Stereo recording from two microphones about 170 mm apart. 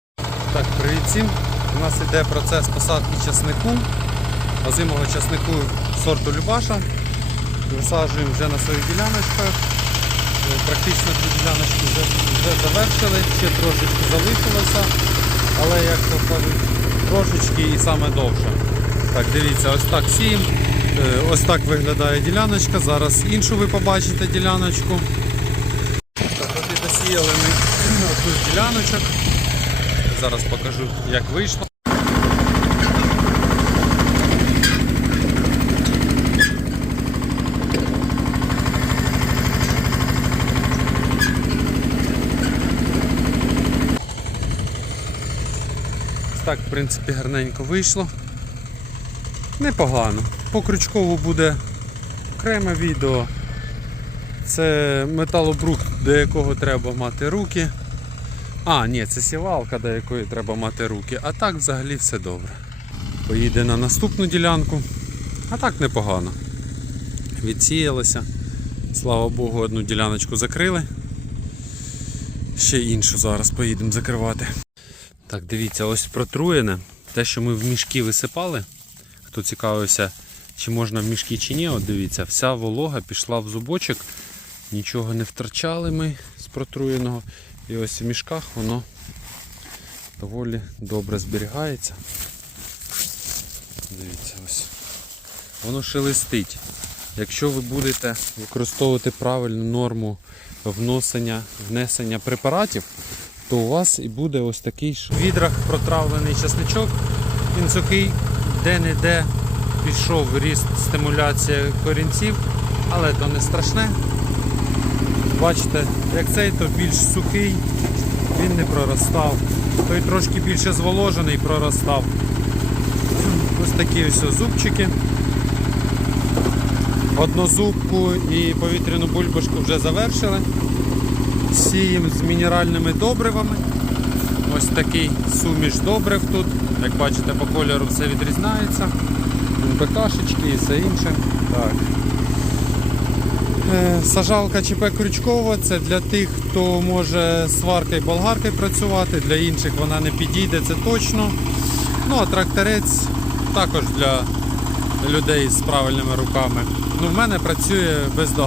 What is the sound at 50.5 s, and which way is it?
Speech, 10° right (ahead or behind).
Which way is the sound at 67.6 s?
Centre (ahead or behind).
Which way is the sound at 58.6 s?
Centre (ahead or behind).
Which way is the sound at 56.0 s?
5° right (ahead or behind).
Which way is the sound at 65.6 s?
5° right (ahead or behind).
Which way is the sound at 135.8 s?
5° right (ahead or behind).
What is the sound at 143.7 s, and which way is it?
Speech, 10° right (ahead or behind).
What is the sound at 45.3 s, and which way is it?
Vehicle, 75° left (ahead or behind).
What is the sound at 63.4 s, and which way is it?
Speech, 15° right (ahead or behind).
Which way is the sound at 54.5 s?
15° right (ahead or behind).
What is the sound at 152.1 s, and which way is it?
Speech, centre (ahead or behind).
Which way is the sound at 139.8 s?
25° right (ahead or behind).